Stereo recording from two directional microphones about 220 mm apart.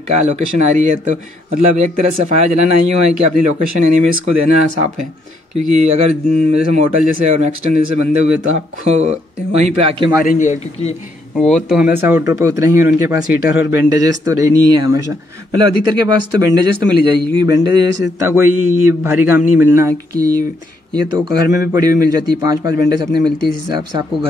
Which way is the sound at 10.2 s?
30° left (ahead or behind).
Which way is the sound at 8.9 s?
30° right (ahead or behind).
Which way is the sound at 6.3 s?
30° right (ahead or behind).